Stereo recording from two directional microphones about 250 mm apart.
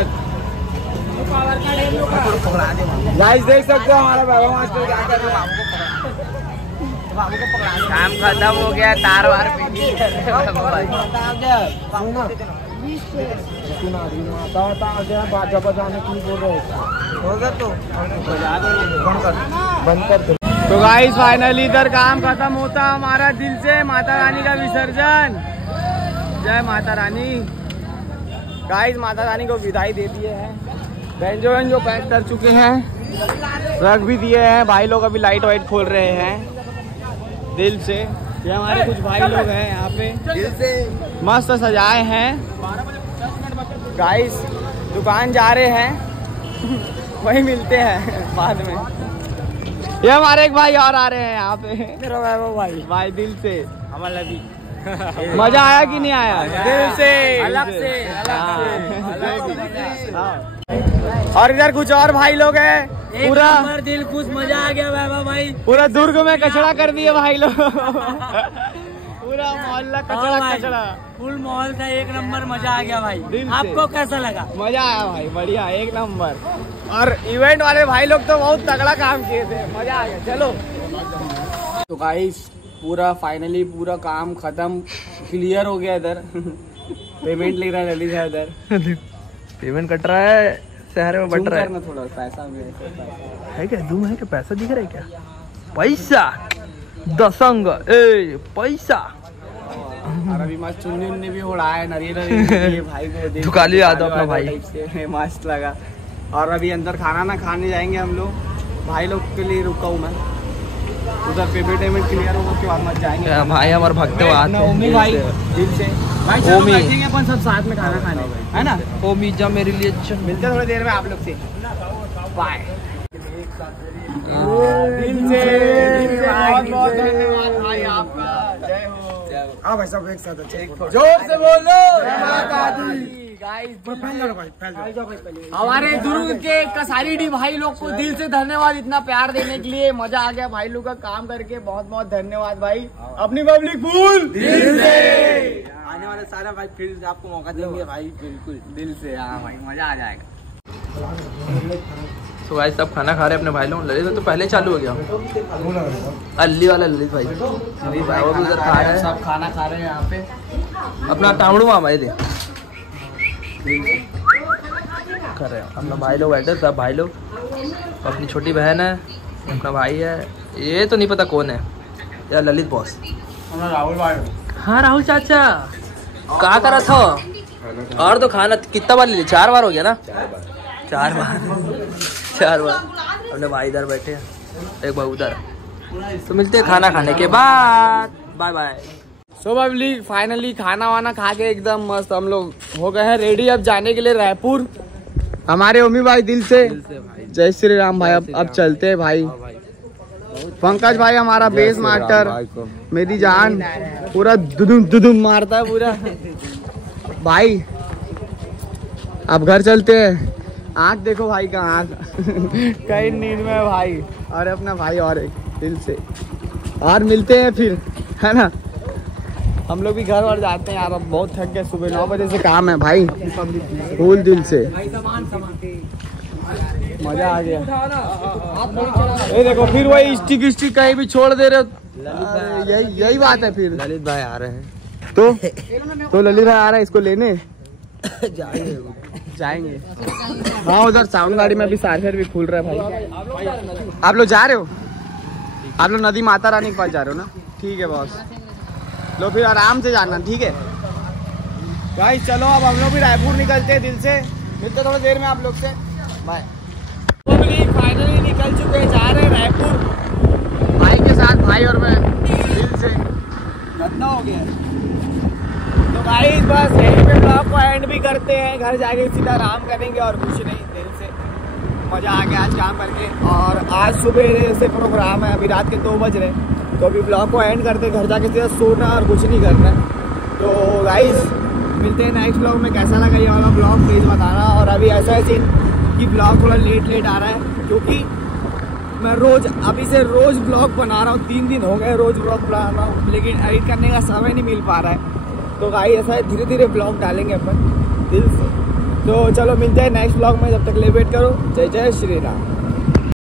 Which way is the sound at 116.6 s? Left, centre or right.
Centre.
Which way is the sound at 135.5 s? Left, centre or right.
Centre.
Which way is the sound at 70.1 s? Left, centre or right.
Centre.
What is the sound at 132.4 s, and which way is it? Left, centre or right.
Speech, centre.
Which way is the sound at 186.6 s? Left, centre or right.
Centre.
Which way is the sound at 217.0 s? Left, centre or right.
Centre.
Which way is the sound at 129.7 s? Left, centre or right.
Centre.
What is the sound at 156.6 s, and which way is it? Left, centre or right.
Speech, centre.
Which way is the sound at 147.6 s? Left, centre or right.
Centre.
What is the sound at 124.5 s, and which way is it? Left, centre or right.
Speech, centre.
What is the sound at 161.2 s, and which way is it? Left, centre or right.
Speech, centre.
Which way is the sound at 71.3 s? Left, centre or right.
Centre.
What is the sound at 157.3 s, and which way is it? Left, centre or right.
A man's voice, centre.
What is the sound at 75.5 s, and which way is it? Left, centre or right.
Speech, right.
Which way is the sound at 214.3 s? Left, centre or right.
Centre.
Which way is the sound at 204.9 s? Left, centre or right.
Centre.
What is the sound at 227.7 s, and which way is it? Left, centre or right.
A man's voice, left.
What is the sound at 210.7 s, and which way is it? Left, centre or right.
Speech, centre.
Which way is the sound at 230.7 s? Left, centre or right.
Centre.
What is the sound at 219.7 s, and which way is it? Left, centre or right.
Speech, centre.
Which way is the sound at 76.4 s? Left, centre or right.
Centre.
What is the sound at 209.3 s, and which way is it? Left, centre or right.
A woman's voice, centre.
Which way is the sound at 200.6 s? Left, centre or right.
Centre.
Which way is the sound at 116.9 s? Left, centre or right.
Centre.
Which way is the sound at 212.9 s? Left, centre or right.
Centre.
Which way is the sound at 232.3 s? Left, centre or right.
Right.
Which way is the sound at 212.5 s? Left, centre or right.
Left.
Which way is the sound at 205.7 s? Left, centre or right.
Centre.